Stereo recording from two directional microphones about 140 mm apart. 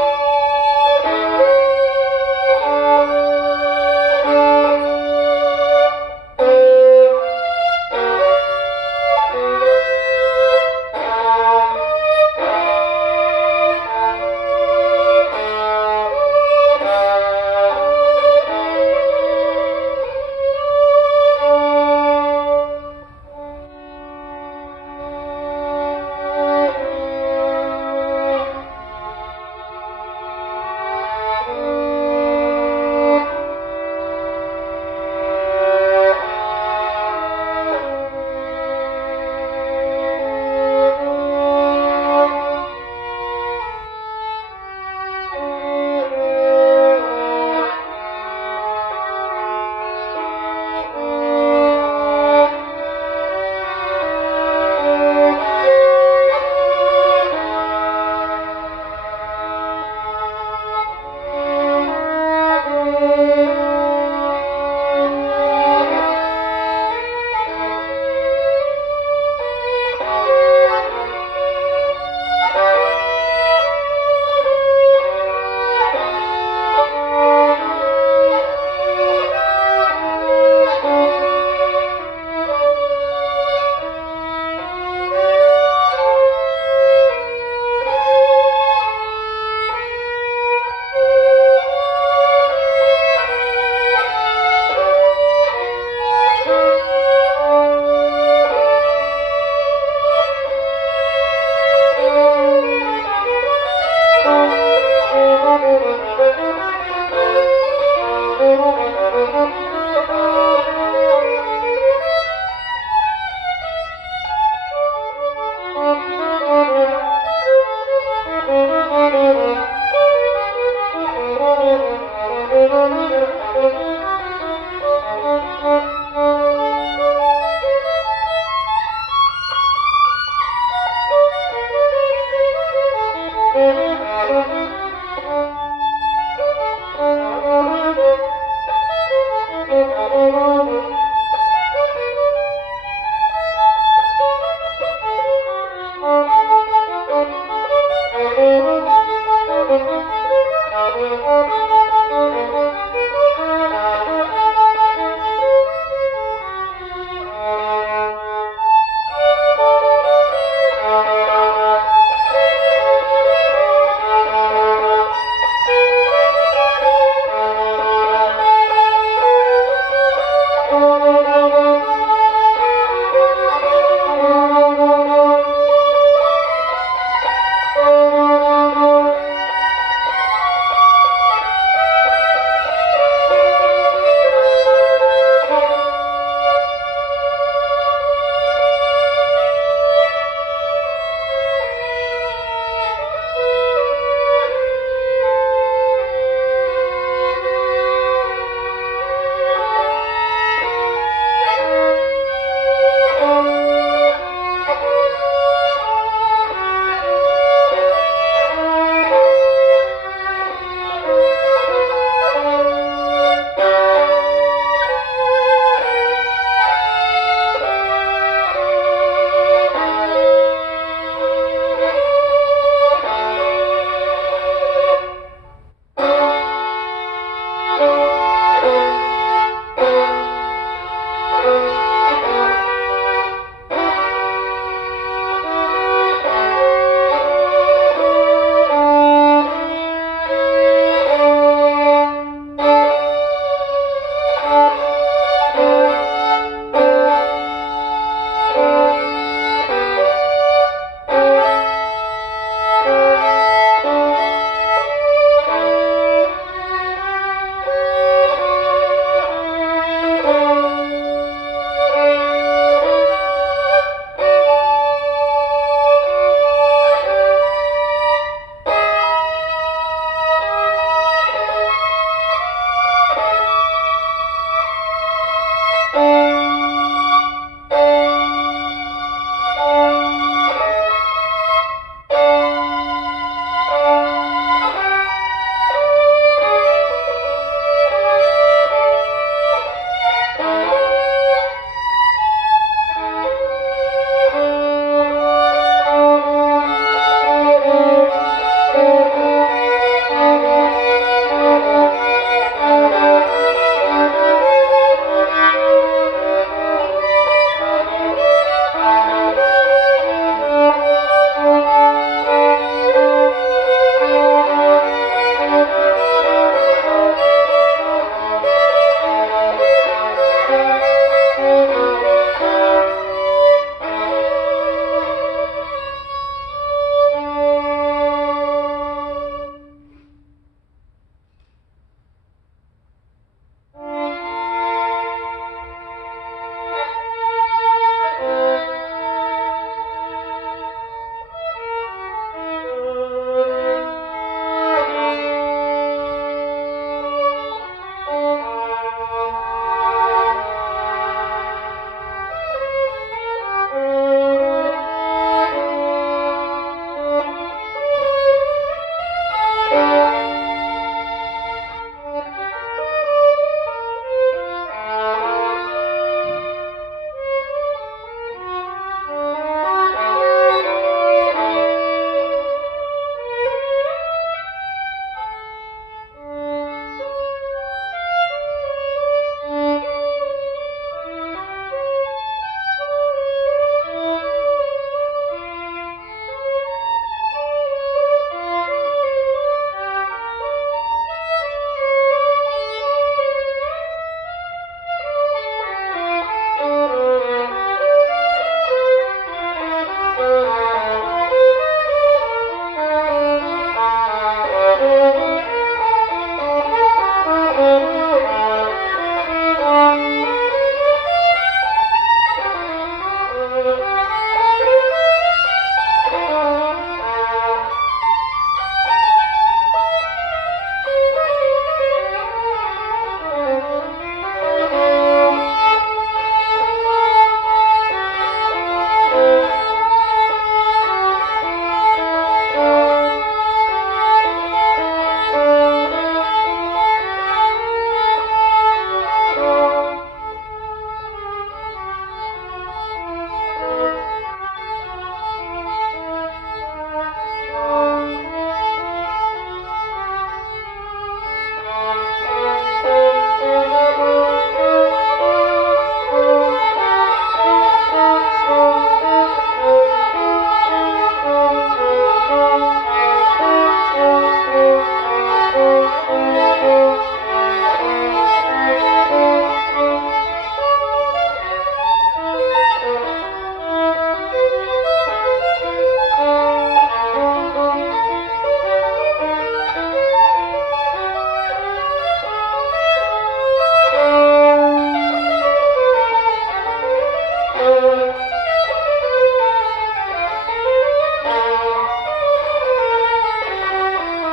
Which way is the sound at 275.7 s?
35° left (ahead or behind).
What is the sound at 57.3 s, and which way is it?
Music, 30° left (ahead or behind).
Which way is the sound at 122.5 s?
30° left (ahead or behind).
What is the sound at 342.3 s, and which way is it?
Music, 25° left (ahead or behind).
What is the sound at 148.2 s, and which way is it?
Violin, 25° left (ahead or behind).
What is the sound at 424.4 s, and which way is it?
Violin, 35° left (ahead or behind).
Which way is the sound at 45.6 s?
30° left (ahead or behind).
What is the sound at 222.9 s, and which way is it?
Music, 30° left (ahead or behind).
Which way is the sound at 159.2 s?
35° left (ahead or behind).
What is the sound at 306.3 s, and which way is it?
Music, 35° left (ahead or behind).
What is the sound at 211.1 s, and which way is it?
Music, 40° left (ahead or behind).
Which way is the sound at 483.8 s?
30° left (ahead or behind).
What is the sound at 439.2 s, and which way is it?
Violin, 25° left (ahead or behind).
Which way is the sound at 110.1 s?
30° left (ahead or behind).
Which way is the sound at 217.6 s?
30° left (ahead or behind).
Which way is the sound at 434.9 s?
35° left (ahead or behind).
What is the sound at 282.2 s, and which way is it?
Music, 30° left (ahead or behind).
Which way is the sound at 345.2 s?
35° left (ahead or behind).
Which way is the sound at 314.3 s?
25° left (ahead or behind).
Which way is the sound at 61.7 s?
30° left (ahead or behind).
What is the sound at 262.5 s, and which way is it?
Music, 30° left (ahead or behind).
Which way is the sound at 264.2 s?
35° left (ahead or behind).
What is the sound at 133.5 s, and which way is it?
Violin, 30° left (ahead or behind).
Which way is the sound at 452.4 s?
30° left (ahead or behind).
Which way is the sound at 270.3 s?
25° left (ahead or behind).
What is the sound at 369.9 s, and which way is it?
Music, 25° left (ahead or behind).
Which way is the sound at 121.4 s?
30° left (ahead or behind).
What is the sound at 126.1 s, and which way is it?
Violin, 35° left (ahead or behind).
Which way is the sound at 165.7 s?
25° left (ahead or behind).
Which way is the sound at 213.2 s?
35° left (ahead or behind).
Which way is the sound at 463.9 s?
35° left (ahead or behind).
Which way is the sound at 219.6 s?
30° left (ahead or behind).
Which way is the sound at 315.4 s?
25° left (ahead or behind).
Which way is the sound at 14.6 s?
25° left (ahead or behind).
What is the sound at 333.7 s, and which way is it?
Music, 25° left (ahead or behind).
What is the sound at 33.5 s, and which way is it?
Train, 30° left (ahead or behind).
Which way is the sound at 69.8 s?
25° left (ahead or behind).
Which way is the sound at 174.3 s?
30° left (ahead or behind).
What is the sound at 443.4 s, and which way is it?
Music, 30° left (ahead or behind).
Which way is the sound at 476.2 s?
40° left (ahead or behind).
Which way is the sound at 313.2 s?
35° left (ahead or behind).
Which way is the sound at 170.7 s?
30° left (ahead or behind).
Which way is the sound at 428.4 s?
30° left (ahead or behind).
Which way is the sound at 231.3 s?
35° left (ahead or behind).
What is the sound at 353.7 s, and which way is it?
Music, 25° left (ahead or behind).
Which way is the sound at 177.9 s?
35° left (ahead or behind).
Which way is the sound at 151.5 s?
35° left (ahead or behind).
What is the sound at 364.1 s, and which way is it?
Music, 30° left (ahead or behind).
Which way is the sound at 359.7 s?
25° left (ahead or behind).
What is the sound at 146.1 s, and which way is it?
Violin, 25° left (ahead or behind).